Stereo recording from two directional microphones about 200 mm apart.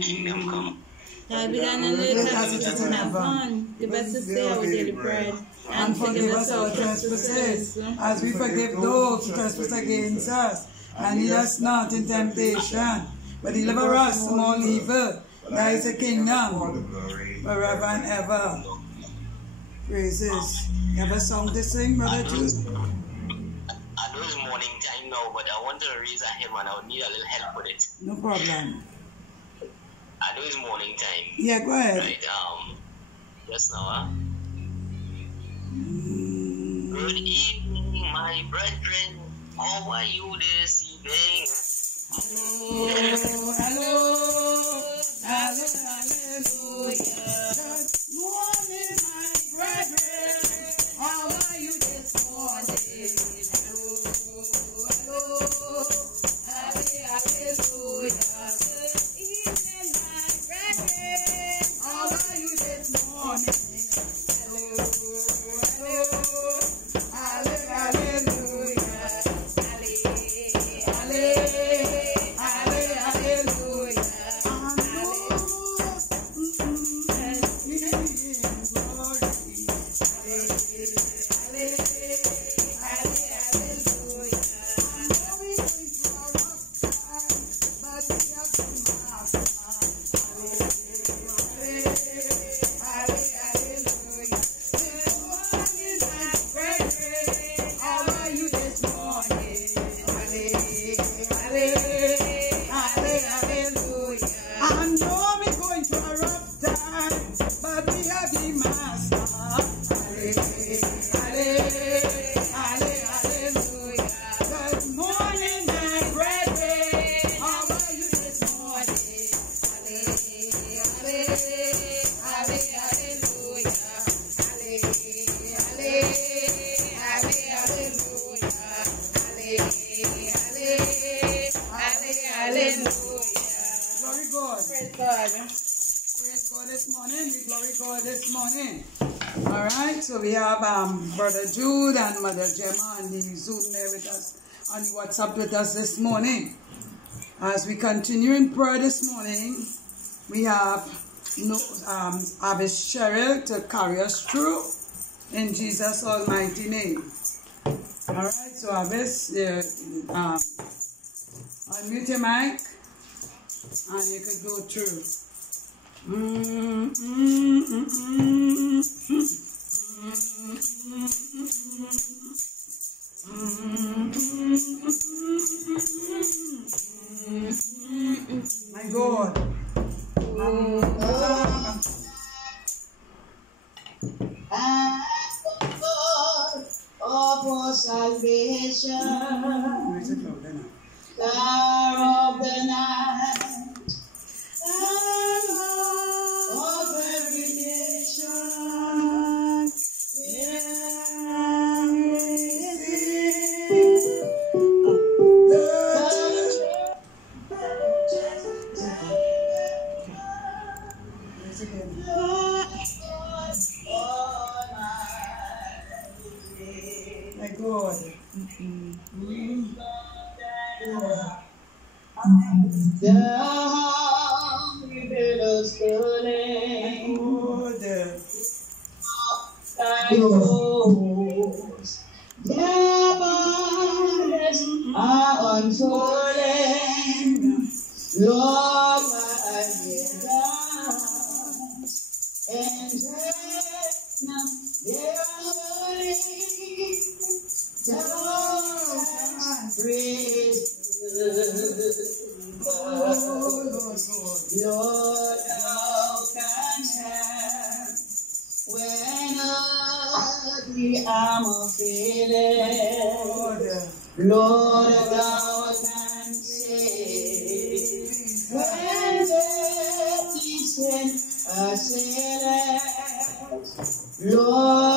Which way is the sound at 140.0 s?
15° left (ahead or behind).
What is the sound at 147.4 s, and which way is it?
Speech, 20° left (ahead or behind).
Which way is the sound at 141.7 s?
25° left (ahead or behind).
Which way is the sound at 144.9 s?
20° left (ahead or behind).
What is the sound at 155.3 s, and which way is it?
Speech, 10° left (ahead or behind).